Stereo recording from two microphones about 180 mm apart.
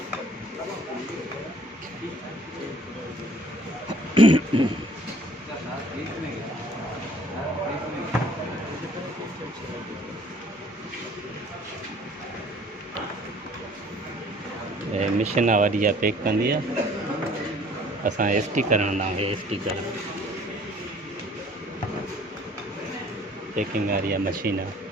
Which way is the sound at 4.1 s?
30° right (ahead or behind).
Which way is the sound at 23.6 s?
50° right (ahead or behind).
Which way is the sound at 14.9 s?
40° right (ahead or behind).